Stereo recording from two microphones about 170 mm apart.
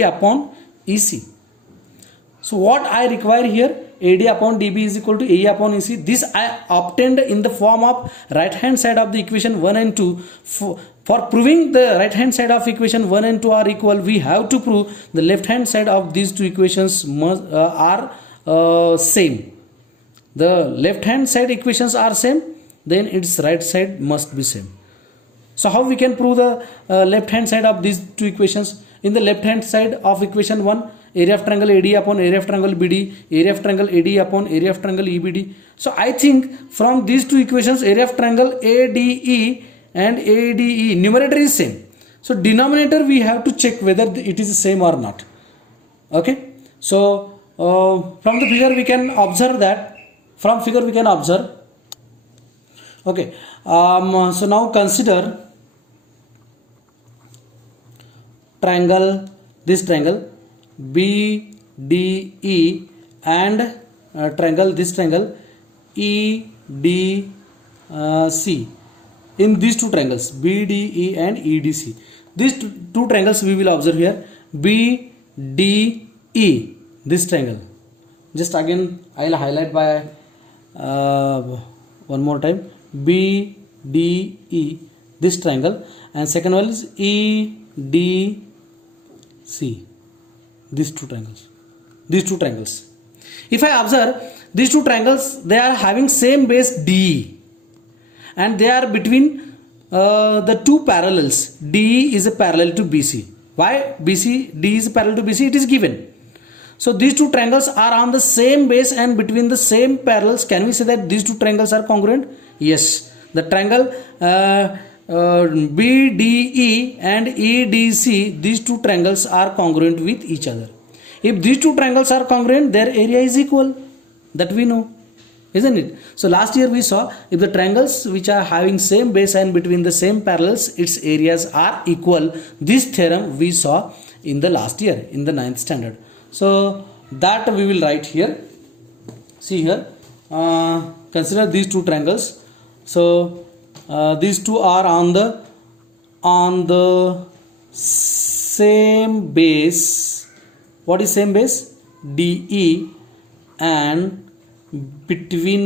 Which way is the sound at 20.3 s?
50° left (ahead or behind).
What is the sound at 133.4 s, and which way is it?
Speech, 50° left (ahead or behind).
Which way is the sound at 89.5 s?
30° left (ahead or behind).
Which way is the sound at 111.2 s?
55° left (ahead or behind).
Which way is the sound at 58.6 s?
40° left (ahead or behind).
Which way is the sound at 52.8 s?
40° left (ahead or behind).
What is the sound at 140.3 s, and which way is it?
Speech, 50° left (ahead or behind).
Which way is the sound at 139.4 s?
30° left (ahead or behind).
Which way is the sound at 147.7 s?
40° left (ahead or behind).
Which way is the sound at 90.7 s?
35° left (ahead or behind).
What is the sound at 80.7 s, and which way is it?
Speech, 45° left (ahead or behind).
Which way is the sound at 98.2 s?
55° left (ahead or behind).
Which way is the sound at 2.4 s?
45° left (ahead or behind).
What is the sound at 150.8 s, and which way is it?
Speech, 35° left (ahead or behind).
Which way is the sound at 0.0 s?
45° left (ahead or behind).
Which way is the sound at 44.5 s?
40° left (ahead or behind).